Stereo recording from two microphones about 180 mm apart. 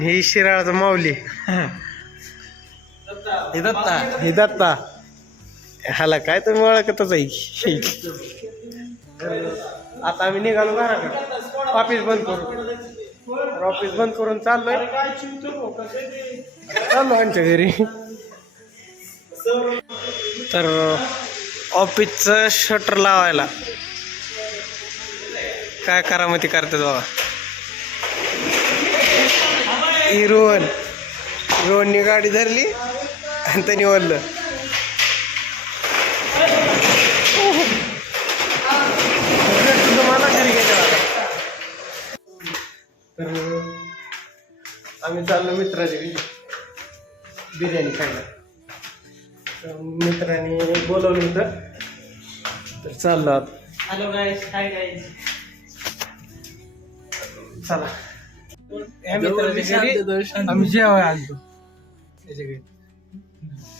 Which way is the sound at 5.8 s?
Centre (ahead or behind).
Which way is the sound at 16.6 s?
70° right (ahead or behind).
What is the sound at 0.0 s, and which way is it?
A man's voice, 10° right (ahead or behind).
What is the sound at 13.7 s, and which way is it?
A man's voice, centre (ahead or behind).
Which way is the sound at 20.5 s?
10° right (ahead or behind).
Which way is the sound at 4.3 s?
20° right (ahead or behind).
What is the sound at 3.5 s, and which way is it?
Speech, 10° left (ahead or behind).